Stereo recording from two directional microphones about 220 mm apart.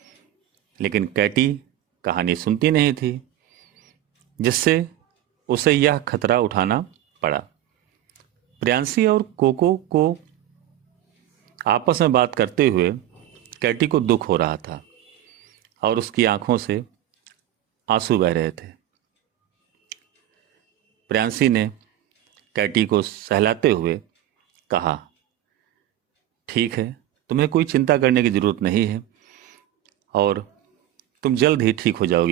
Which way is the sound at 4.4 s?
45° right (ahead or behind).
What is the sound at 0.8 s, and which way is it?
Speech, 45° right (ahead or behind).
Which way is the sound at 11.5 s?
45° right (ahead or behind).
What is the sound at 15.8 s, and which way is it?
Speech, 45° right (ahead or behind).